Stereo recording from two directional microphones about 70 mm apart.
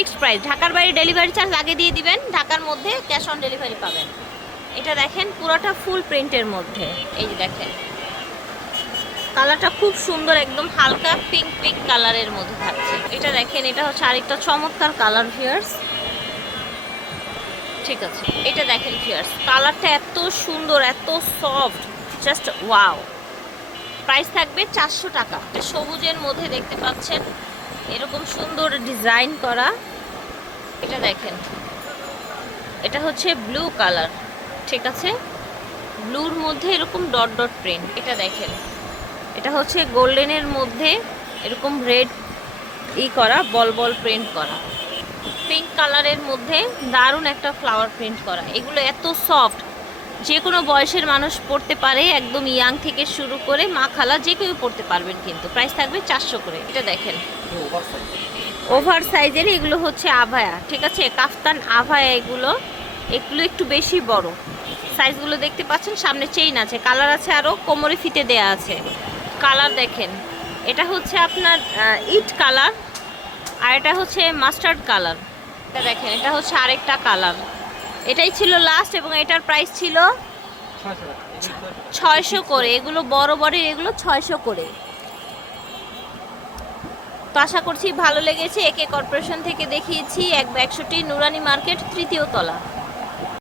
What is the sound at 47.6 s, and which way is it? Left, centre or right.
Speech, centre.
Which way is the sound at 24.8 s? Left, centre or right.
Right.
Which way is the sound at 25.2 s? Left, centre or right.
Right.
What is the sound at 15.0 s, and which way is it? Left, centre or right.
A woman's voice, right.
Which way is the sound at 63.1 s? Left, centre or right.
Centre.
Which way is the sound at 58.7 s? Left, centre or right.
Right.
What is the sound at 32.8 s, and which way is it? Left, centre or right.
Speech, centre.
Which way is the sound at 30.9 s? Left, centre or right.
Centre.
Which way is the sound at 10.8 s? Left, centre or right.
Centre.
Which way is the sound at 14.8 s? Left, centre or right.
Right.